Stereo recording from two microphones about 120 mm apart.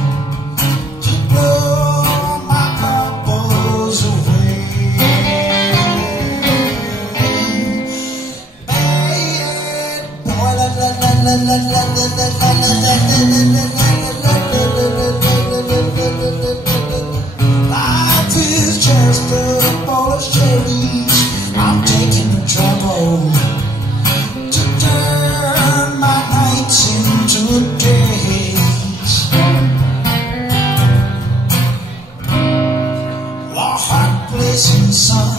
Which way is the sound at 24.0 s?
30° left (ahead or behind).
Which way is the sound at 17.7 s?
30° left (ahead or behind).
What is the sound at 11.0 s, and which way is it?
Music, 30° left (ahead or behind).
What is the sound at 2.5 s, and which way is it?
Music, 30° left (ahead or behind).